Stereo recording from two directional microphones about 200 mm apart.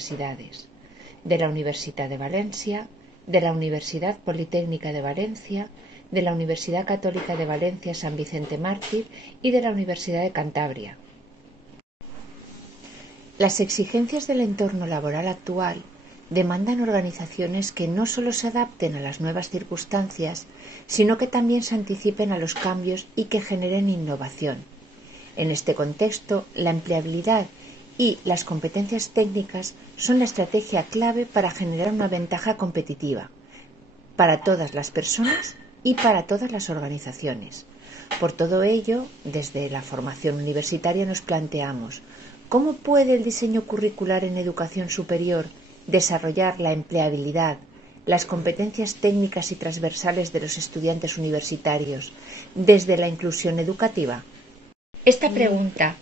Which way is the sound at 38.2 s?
15° right (ahead or behind).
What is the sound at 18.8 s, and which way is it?
Speech, 15° right (ahead or behind).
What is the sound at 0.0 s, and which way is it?
A woman's voice, 20° right (ahead or behind).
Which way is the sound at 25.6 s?
15° right (ahead or behind).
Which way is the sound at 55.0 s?
40° right (ahead or behind).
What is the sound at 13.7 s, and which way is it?
A woman's voice, 15° right (ahead or behind).